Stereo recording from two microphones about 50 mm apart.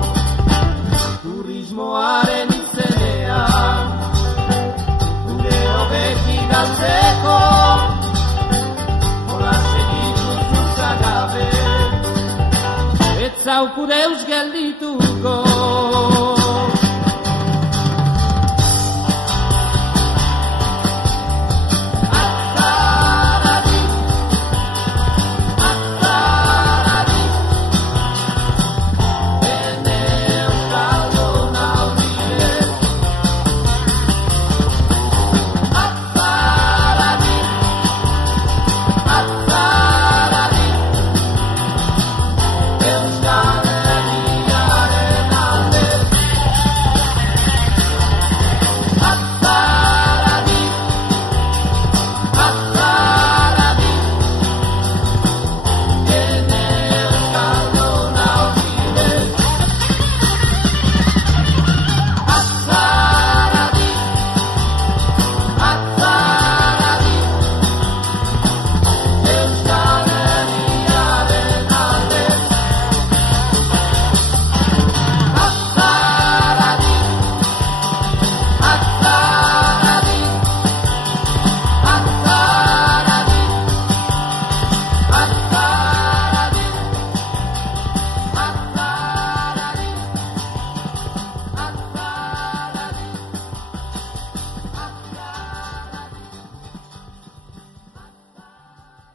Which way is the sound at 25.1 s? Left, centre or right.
Left.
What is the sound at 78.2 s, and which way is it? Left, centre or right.
Music, left.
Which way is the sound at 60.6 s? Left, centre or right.
Left.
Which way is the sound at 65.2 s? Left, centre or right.
Left.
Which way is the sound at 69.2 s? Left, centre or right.
Left.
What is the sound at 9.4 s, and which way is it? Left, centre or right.
Music, left.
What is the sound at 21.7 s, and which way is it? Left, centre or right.
Music, left.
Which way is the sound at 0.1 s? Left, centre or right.
Left.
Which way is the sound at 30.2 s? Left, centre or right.
Left.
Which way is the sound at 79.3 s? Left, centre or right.
Left.